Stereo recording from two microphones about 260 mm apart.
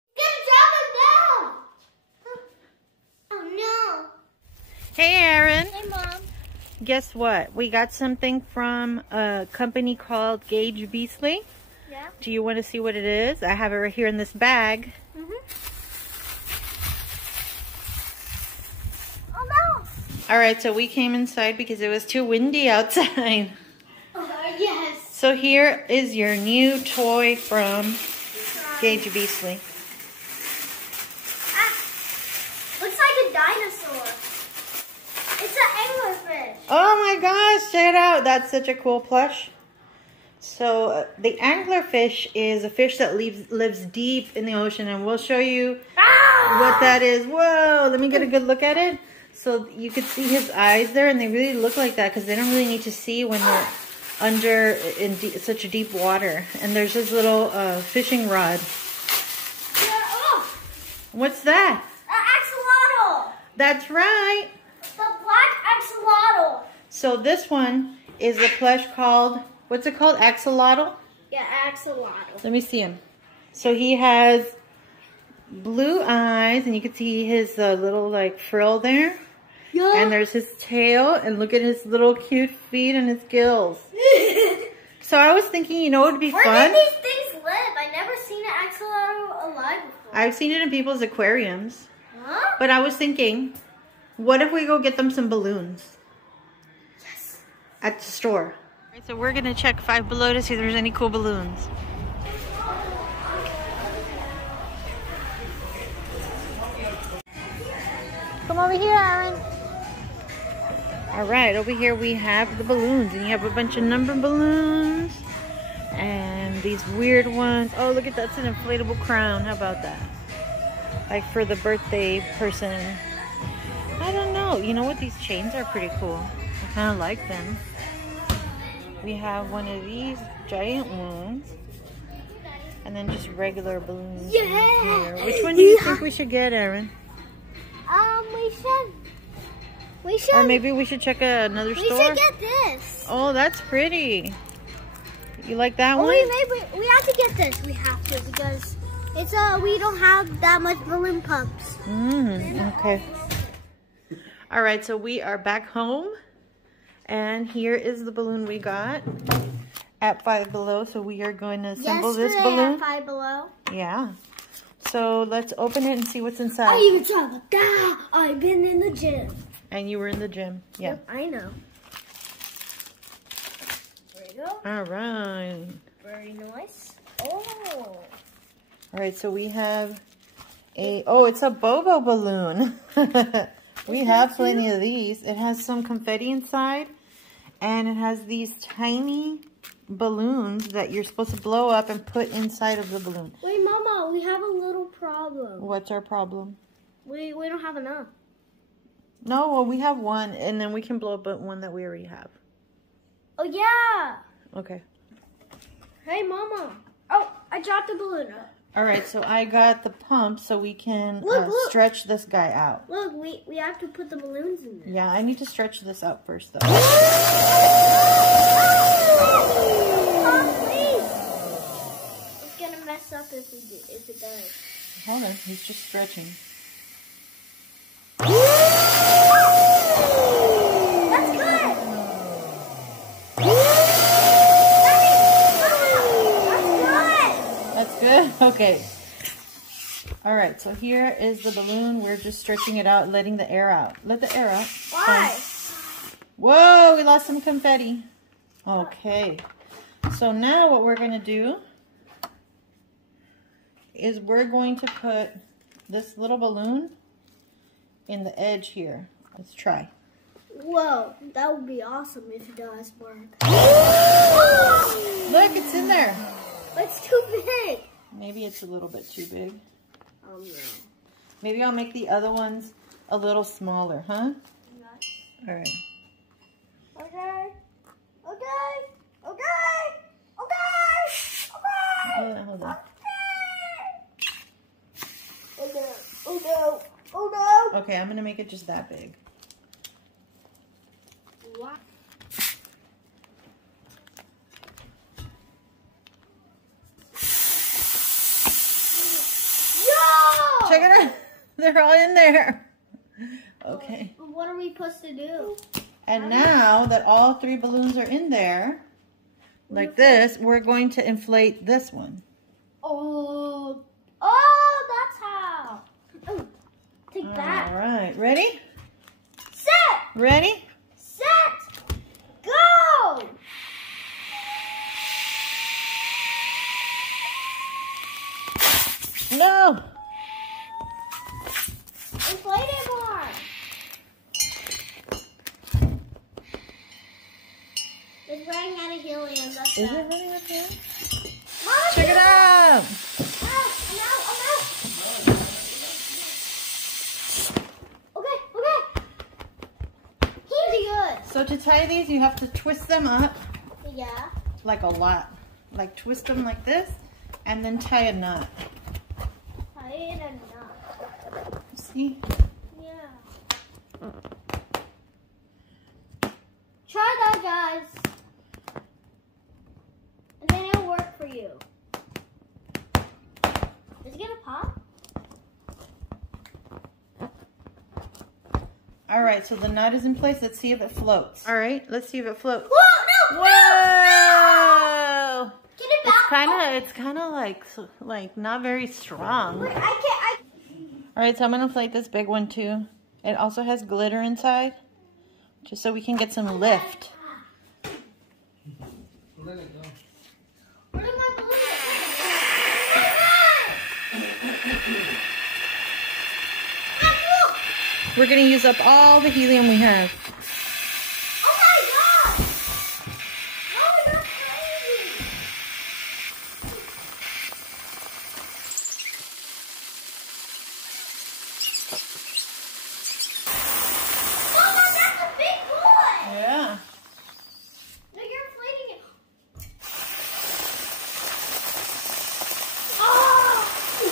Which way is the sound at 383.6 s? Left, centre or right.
Centre.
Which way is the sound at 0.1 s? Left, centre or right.
Centre.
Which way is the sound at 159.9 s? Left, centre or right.
Centre.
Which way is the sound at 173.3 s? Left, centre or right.
Centre.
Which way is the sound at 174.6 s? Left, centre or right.
Centre.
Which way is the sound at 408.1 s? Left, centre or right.
Right.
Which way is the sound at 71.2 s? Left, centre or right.
Right.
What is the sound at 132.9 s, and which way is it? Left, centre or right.
Speech, centre.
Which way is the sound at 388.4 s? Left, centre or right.
Centre.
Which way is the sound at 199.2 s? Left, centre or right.
Centre.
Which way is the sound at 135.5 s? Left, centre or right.
Centre.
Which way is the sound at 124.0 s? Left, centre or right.
Centre.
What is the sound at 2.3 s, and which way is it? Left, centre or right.
Dog, centre.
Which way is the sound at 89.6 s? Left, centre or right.
Centre.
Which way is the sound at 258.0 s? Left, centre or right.
Right.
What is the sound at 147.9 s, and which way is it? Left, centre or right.
Speech, centre.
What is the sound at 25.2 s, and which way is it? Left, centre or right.
A woman's voice, centre.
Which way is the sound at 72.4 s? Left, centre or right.
Right.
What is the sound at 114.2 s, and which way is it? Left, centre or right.
Child singing, centre.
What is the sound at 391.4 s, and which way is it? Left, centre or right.
A woman's voice, centre.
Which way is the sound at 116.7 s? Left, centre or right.
Centre.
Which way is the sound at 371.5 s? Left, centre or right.
Centre.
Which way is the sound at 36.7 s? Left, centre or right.
Centre.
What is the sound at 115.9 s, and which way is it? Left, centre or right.
Music, centre.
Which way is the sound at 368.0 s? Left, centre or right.
Centre.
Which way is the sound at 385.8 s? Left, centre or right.
Centre.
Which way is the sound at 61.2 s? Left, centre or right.
Centre.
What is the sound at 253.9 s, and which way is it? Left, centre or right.
Speech, right.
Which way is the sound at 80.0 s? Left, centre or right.
Centre.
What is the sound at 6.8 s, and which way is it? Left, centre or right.
Speech, centre.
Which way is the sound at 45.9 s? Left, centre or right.
Centre.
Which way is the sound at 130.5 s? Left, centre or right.
Centre.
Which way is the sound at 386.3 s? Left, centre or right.
Centre.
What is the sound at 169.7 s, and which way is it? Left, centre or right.
Speech, centre.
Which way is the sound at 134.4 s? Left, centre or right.
Right.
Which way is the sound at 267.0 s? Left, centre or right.
Centre.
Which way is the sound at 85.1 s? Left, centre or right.
Centre.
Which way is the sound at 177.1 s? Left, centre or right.
Centre.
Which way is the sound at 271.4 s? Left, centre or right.
Right.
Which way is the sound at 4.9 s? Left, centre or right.
Centre.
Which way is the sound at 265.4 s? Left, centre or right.
Right.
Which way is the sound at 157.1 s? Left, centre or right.
Centre.